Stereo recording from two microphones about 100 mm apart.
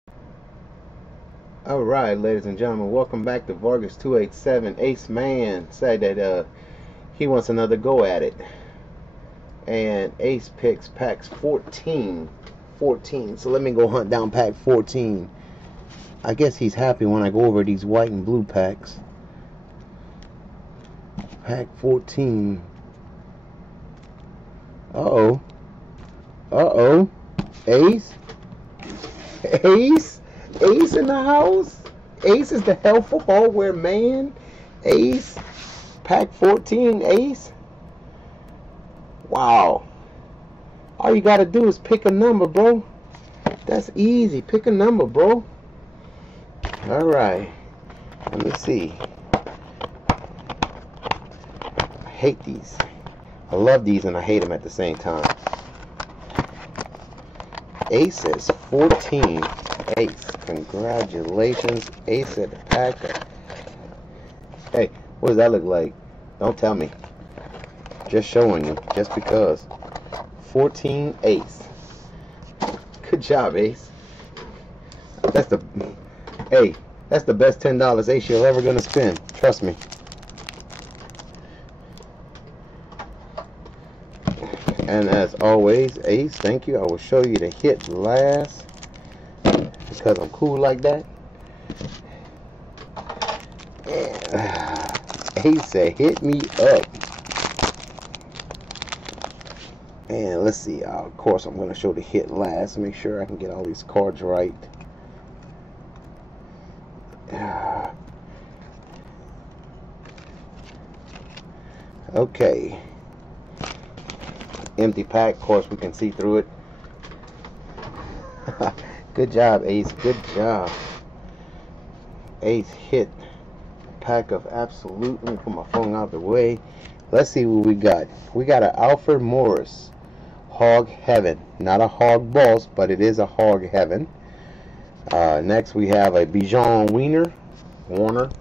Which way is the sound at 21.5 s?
10° right (ahead or behind).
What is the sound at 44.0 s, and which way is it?
Speech, centre (ahead or behind).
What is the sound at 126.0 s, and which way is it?
Speech, 10° right (ahead or behind).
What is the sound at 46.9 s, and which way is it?
Speech, centre (ahead or behind).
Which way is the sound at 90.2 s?
5° right (ahead or behind).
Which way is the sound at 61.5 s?
15° right (ahead or behind).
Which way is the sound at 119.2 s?
5° left (ahead or behind).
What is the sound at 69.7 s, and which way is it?
Zipper, 30° left (ahead or behind).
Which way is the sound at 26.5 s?
10° right (ahead or behind).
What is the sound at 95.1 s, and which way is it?
Speech, 5° right (ahead or behind).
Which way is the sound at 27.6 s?
15° right (ahead or behind).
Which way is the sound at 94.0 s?
Centre (ahead or behind).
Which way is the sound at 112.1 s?
Centre (ahead or behind).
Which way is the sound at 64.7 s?
5° left (ahead or behind).